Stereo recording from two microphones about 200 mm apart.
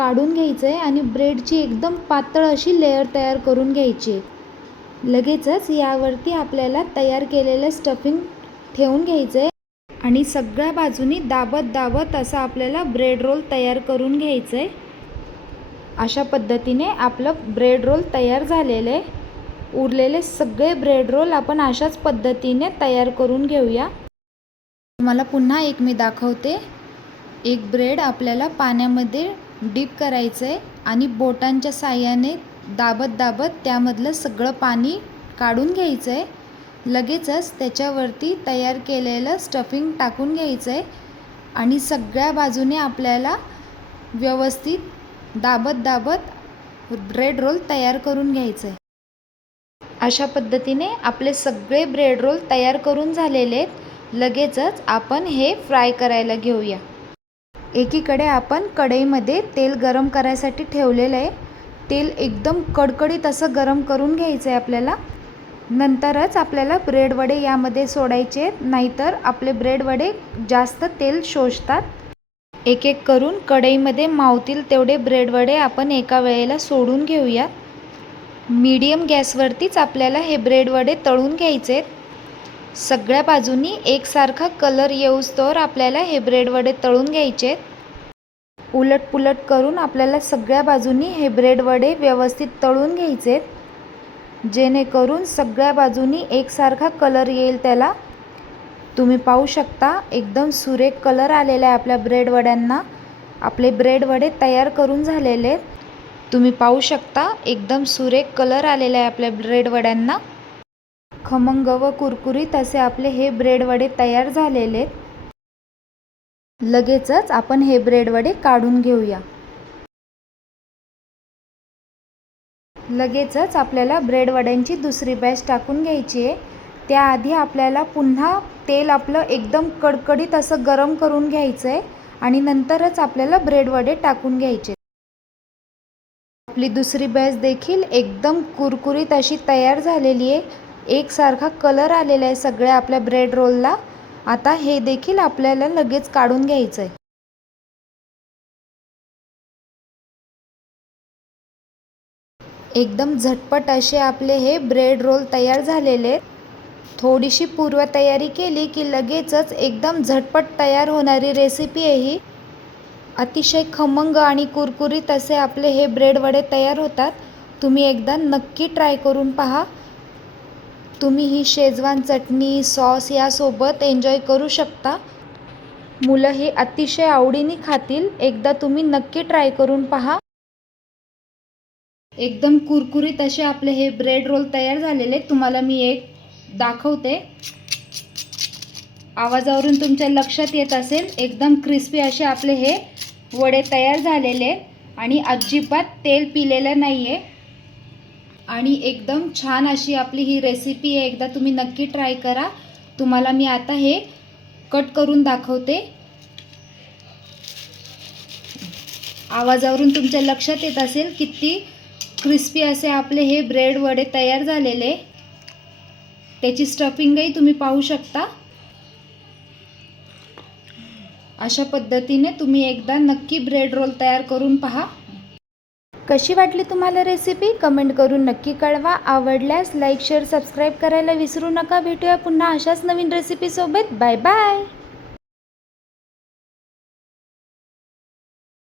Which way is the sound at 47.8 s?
20° left (ahead or behind).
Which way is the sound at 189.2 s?
5° left (ahead or behind).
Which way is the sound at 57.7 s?
10° right (ahead or behind).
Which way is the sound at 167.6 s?
10° left (ahead or behind).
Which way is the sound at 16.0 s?
5° left (ahead or behind).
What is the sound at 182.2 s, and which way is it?
A woman's voice, 20° left (ahead or behind).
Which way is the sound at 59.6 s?
5° left (ahead or behind).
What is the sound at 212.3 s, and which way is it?
A woman's voice, 20° left (ahead or behind).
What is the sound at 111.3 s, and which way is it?
A woman's voice, 10° left (ahead or behind).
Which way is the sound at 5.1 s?
10° left (ahead or behind).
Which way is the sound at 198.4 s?
25° left (ahead or behind).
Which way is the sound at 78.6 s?
5° left (ahead or behind).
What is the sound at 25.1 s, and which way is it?
A woman's voice, 20° left (ahead or behind).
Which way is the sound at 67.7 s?
15° right (ahead or behind).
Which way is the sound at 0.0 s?
10° left (ahead or behind).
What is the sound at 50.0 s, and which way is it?
A woman's voice, 5° right (ahead or behind).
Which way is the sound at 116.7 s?
15° left (ahead or behind).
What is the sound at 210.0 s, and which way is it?
A woman's voice, 20° left (ahead or behind).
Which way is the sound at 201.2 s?
20° left (ahead or behind).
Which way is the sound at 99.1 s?
10° left (ahead or behind).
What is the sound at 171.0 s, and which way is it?
A woman's voice, 10° left (ahead or behind).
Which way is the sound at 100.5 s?
10° right (ahead or behind).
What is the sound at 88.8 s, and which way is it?
A woman's voice, 10° left (ahead or behind).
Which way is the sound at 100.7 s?
10° left (ahead or behind).